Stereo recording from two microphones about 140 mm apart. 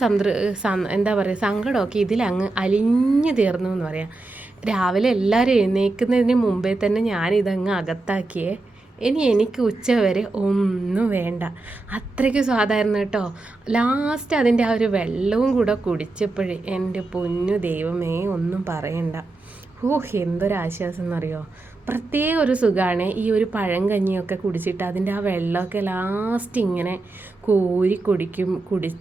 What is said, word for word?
എന്താ പറയുക സങ്കടമൊക്കെ ഇതിലങ്ങ് അലിഞ്ഞു തീർന്നു എന്ന് പറയാം. രാവിലെ എല്ലാവരും എഴുന്നേൽക്കുന്നതിന് മുമ്പേ തന്നെ ഞാനിതങ്ങ് അകത്താക്കിയേ. ഇനി എനിക്ക് ഉച്ച വരെ ഒന്നും വേണ്ട, അത്രയ്ക്ക് സ്വാദായിരുന്നു കേട്ടോ. ലാസ്റ്റ് അതിൻ്റെ ആ ഒരു വെള്ളവും കൂടെ കുടിച്ചപ്പോഴേ എൻ്റെ പൊന്നു ദൈവമേ ഒന്നും പറയണ്ട. ഓഹ് എന്തൊരാശ്വാസം എന്നറിയോ. പ്രത്യേക ഒരു സുഖമാണ് ഈ ഒരു പഴം കഞ്ഞിയൊക്കെ കുടിച്ചിട്ട് അതിൻ്റെ ആ വെള്ളമൊക്കെ ലാസ്റ്റ് ഇങ്ങനെ കോരി കുടിക്കും കുടി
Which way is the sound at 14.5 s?
5° right (ahead or behind).